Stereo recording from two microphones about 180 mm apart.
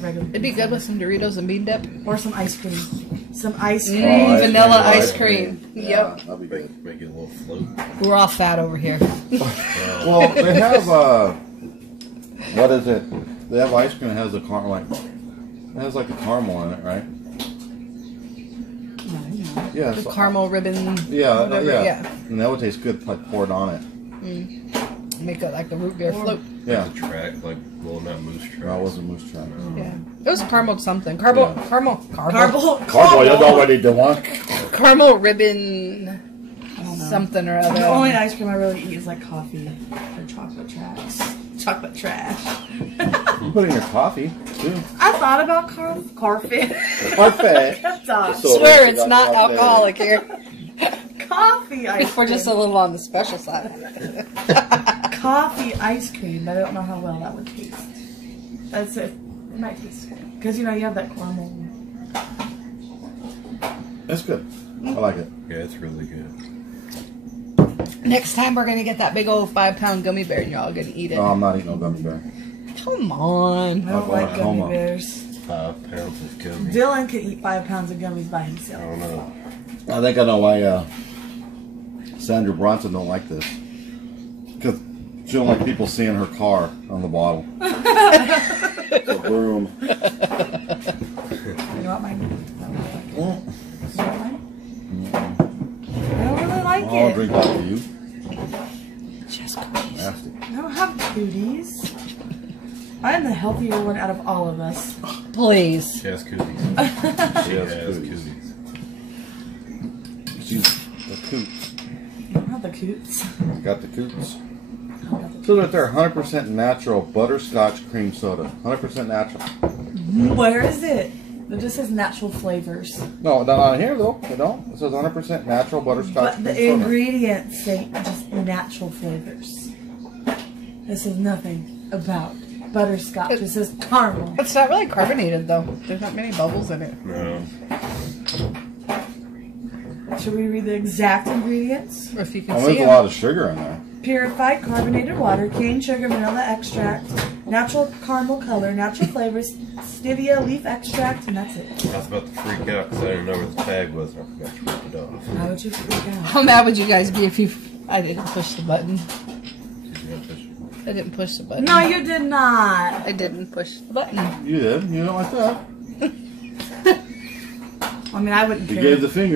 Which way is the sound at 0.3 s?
50° left (ahead or behind).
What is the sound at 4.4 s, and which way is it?
A man's voice, 40° left (ahead or behind).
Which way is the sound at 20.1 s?
50° left (ahead or behind).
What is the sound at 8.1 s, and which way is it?
Speech, 40° left (ahead or behind).